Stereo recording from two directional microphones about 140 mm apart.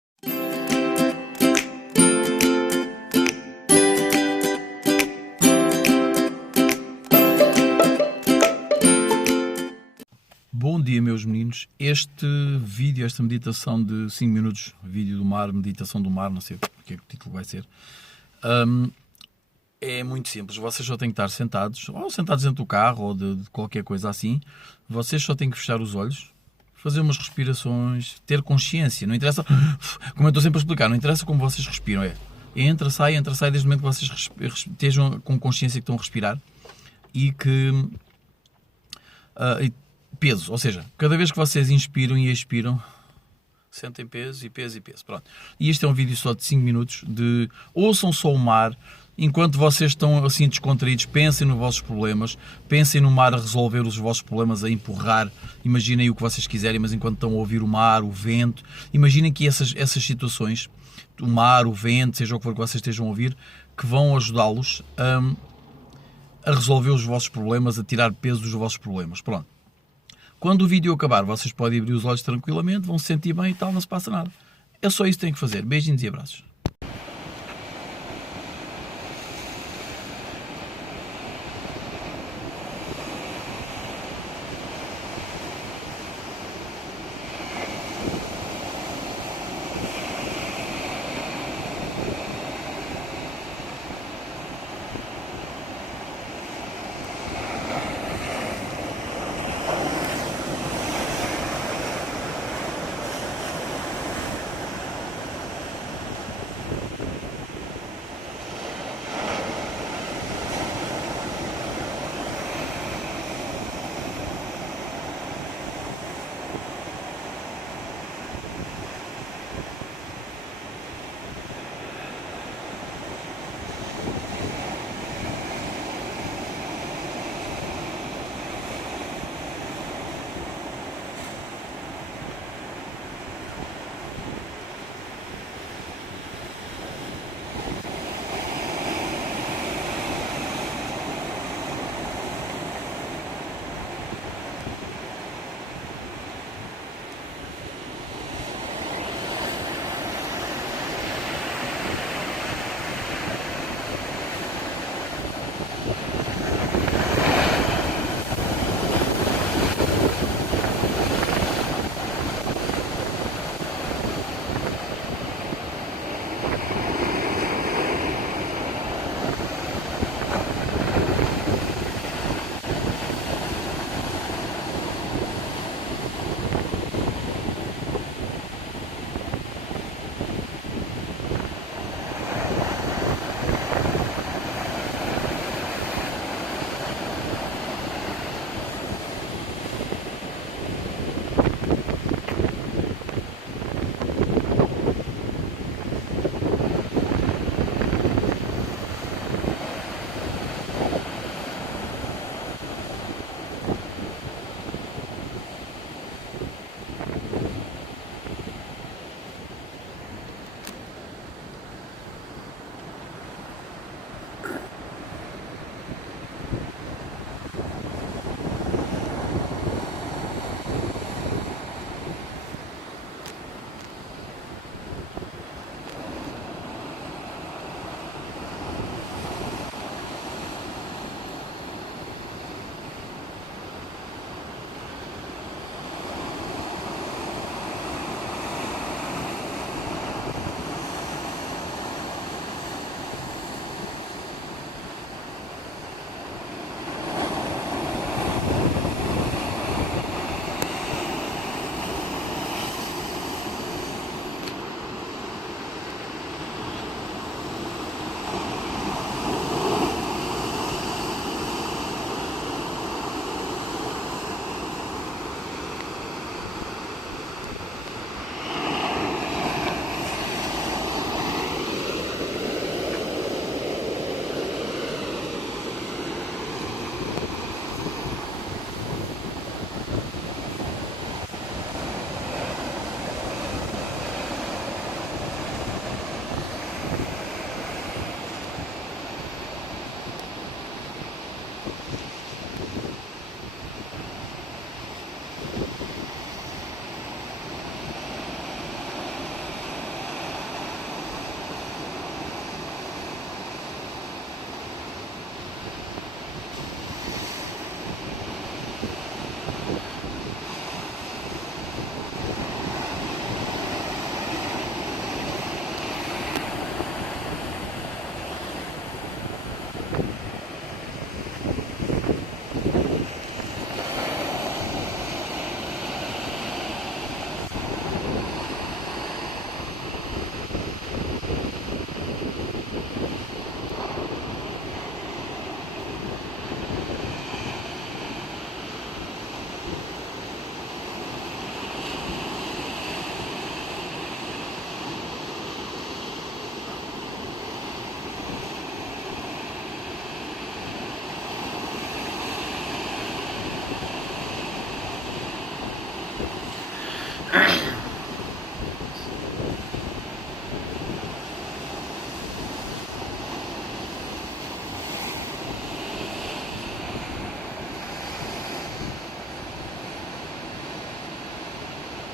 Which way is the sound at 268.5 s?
5° right (ahead or behind).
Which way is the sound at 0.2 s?
Centre (ahead or behind).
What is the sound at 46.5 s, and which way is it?
Speech, centre (ahead or behind).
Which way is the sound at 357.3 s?
5° right (ahead or behind).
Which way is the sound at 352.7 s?
Centre (ahead or behind).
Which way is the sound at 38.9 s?
Centre (ahead or behind).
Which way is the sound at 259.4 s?
5° right (ahead or behind).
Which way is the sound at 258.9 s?
Centre (ahead or behind).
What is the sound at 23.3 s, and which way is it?
Speech, 5° right (ahead or behind).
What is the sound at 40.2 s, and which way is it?
Speech, centre (ahead or behind).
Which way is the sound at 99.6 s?
30° right (ahead or behind).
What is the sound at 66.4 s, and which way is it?
Speech, centre (ahead or behind).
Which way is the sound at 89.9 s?
10° right (ahead or behind).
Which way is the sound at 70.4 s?
5° right (ahead or behind).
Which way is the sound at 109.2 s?
5° right (ahead or behind).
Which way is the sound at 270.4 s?
25° right (ahead or behind).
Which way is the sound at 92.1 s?
5° right (ahead or behind).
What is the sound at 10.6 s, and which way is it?
Speech, centre (ahead or behind).